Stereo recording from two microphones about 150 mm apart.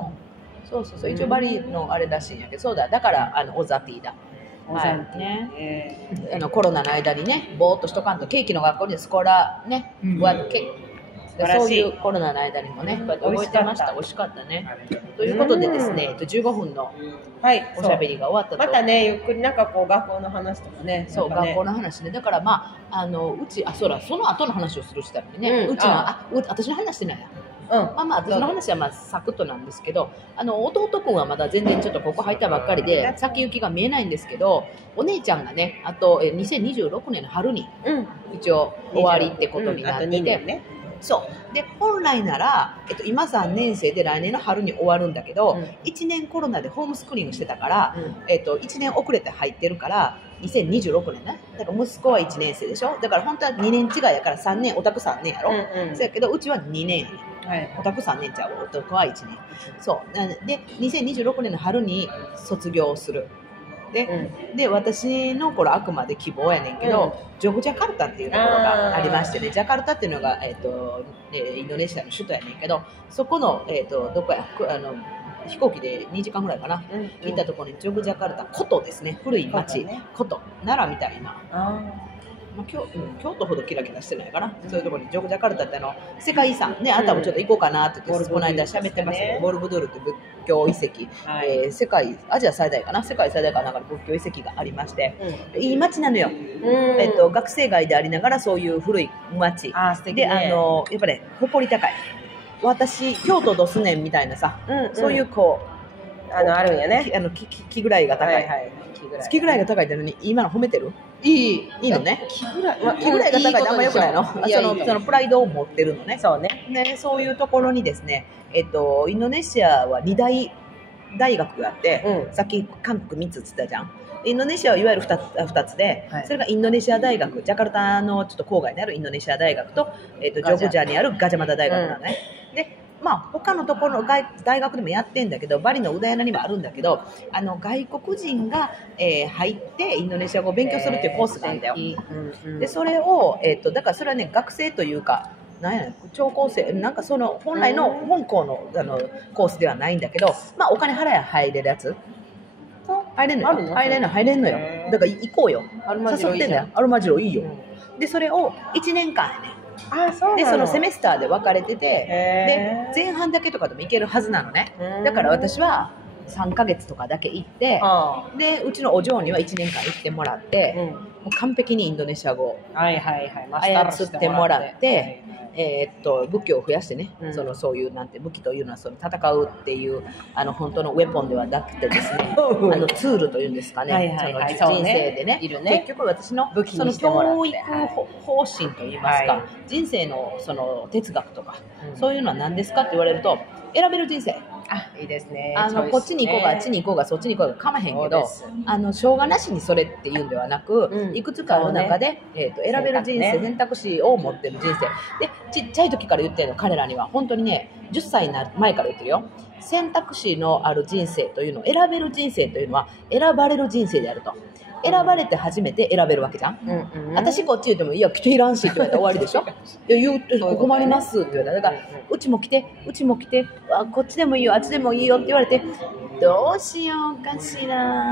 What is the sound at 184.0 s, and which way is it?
A woman's voice, 35° left (ahead or behind).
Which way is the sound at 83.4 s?
35° left (ahead or behind).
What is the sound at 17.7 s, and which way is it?
Speech, 25° left (ahead or behind).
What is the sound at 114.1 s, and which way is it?
A woman's voice, 25° left (ahead or behind).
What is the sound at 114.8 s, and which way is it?
A woman's voice, 10° left (ahead or behind).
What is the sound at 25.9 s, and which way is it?
A woman's voice, 25° left (ahead or behind).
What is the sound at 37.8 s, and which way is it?
A woman's voice, 50° left (ahead or behind).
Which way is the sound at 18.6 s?
55° left (ahead or behind).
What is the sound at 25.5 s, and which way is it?
A woman's voice, 55° left (ahead or behind).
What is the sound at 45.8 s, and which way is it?
A woman's voice, 25° left (ahead or behind).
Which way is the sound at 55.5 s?
50° left (ahead or behind).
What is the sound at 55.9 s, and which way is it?
A woman's voice, 25° left (ahead or behind).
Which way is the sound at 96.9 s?
15° left (ahead or behind).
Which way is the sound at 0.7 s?
25° left (ahead or behind).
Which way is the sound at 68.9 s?
20° left (ahead or behind).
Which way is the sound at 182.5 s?
20° left (ahead or behind).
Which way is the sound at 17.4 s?
50° left (ahead or behind).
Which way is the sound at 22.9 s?
30° left (ahead or behind).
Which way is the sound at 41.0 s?
25° left (ahead or behind).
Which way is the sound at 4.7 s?
30° left (ahead or behind).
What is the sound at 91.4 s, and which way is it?
A woman's voice, 25° left (ahead or behind).